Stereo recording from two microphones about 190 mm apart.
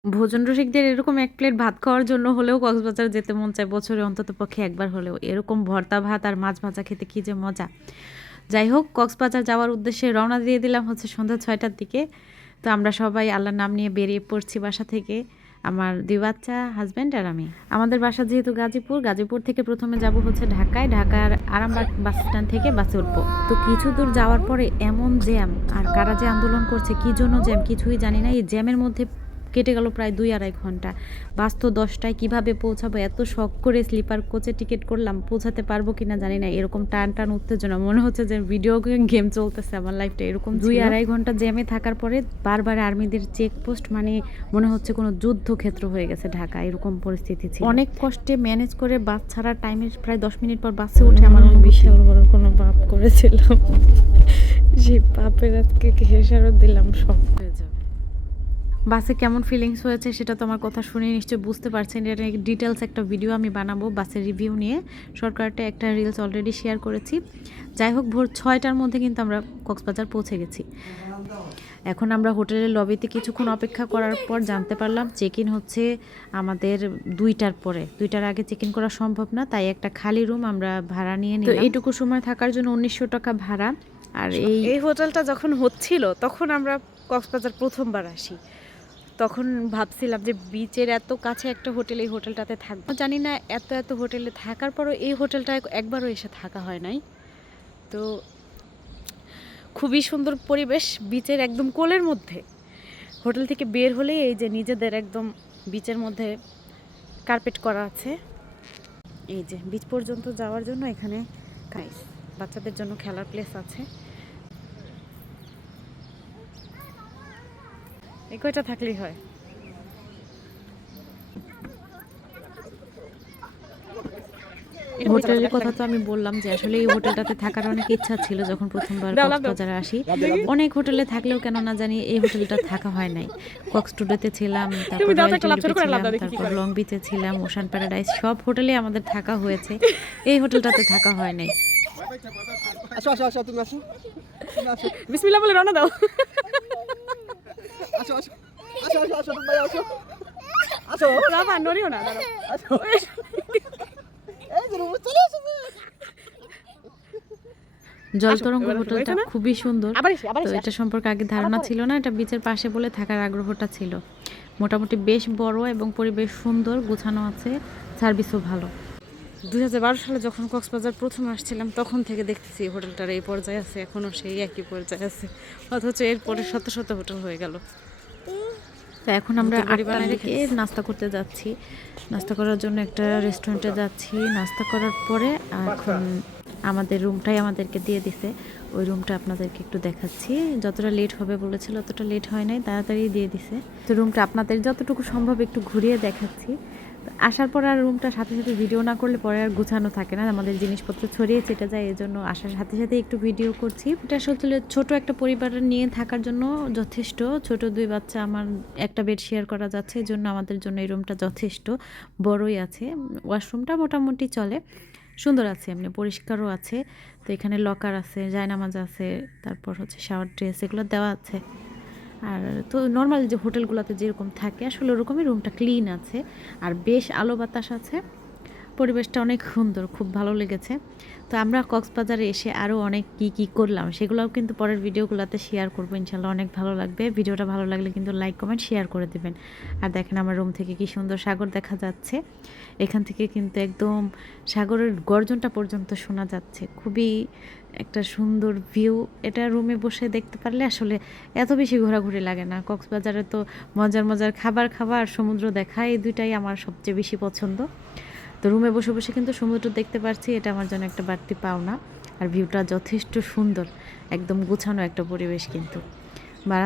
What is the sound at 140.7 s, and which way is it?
Speech, 15° right (ahead or behind).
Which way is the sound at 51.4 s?
5° right (ahead or behind).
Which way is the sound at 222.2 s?
Centre (ahead or behind).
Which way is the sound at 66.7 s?
5° left (ahead or behind).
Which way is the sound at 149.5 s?
5° right (ahead or behind).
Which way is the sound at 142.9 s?
30° right (ahead or behind).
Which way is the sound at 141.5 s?
15° right (ahead or behind).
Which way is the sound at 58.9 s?
10° left (ahead or behind).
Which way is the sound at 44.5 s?
Centre (ahead or behind).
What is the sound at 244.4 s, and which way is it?
Speech, centre (ahead or behind).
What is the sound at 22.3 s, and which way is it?
Speech, 5° left (ahead or behind).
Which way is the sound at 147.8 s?
55° right (ahead or behind).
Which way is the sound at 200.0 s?
5° left (ahead or behind).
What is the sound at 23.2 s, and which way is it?
Speech, 15° right (ahead or behind).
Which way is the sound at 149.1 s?
25° right (ahead or behind).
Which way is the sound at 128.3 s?
5° left (ahead or behind).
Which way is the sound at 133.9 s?
Centre (ahead or behind).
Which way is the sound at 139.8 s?
5° right (ahead or behind).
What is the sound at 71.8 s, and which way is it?
A woman's voice, centre (ahead or behind).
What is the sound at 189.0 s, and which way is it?
Speech, 5° left (ahead or behind).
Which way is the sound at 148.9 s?
45° right (ahead or behind).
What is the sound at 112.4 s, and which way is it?
A woman's voice, 5° right (ahead or behind).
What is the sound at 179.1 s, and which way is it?
Speech, 10° left (ahead or behind).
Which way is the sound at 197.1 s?
10° left (ahead or behind).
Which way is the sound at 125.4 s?
Centre (ahead or behind).